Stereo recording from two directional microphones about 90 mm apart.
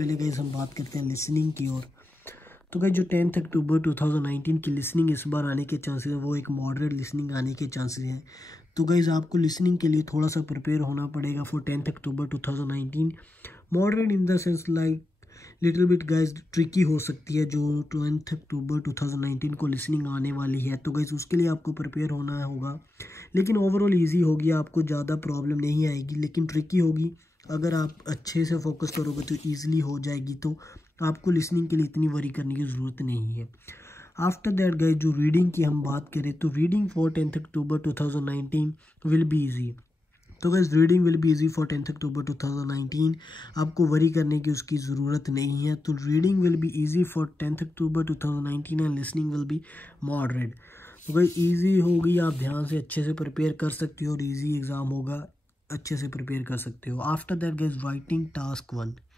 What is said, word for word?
पहले गाइस हम बात करते हैं लिसनिंग की ओर। तो गाइस जो टेंथ अक्टूबर दो हज़ार उन्नीस की लिसनिंग इस बार आने के चांसेस हैं वो एक मॉडरेट लिसनिंग आने के चांसेस हैं। तो गाइस आपको लिसनिंग के लिए थोड़ा सा प्रिपेयर होना पड़ेगा फॉर टेंथ अक्टूबर दो हज़ार उन्नीस। Moderate in the sense like little bit guys tricky हो सकती है जो टेंथ अक्टूबर दो हज़ार उन्नीस को लिसनिंग आने वाली है। तो गाइस उसके लिए आपको प्रिपेयर होना होगा, लेकिन ओवरऑल इजी होगी, आपको ज़्यादा प्रॉब्लम नहीं आएगी, लेकिन ट्रिकी होगी। अगर आप अच्छे से फोकस करोगे तो ईजिली हो जाएगी, तो आपको लिसनिंग के लिए इतनी वरी करने की ज़रूरत नहीं है। आफ्टर दैट गाइस जो रीडिंग की हम बात करें तो रीडिंग फॉर टेंथ अक्टूबर दो हज़ार उन्नीस विल बी इजी। तो guys reading will be easy for tenth October दो हज़ार उन्नीस, आपको वरी करने की उसकी ज़रूरत नहीं है। तो reading will be easy for tenth October दो हज़ार उन्नीस and listening will be moderate. तो गाइस इजी होगी, आप ध्यान से अच्छे से प्रिपेयर कर सकते हो और इजी एग्ज़ाम होगा, अच्छे से प्रिपेयर कर सकते हो। After that guys writing task one.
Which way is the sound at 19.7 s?
20° left (ahead or behind).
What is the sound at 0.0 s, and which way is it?
Speech, 40° left (ahead or behind).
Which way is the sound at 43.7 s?
35° left (ahead or behind).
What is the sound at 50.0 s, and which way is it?
Speech, 20° left (ahead or behind).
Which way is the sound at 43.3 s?
55° left (ahead or behind).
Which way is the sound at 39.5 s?
25° left (ahead or behind).